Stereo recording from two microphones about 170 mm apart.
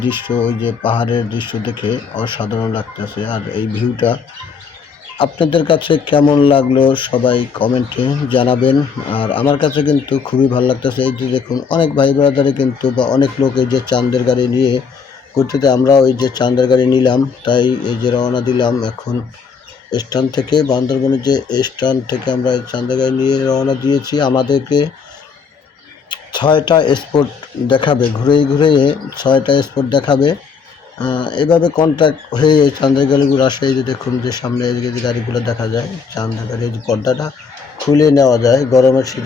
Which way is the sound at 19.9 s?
25° left (ahead or behind).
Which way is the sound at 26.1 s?
25° left (ahead or behind).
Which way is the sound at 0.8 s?
30° left (ahead or behind).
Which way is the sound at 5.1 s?
30° left (ahead or behind).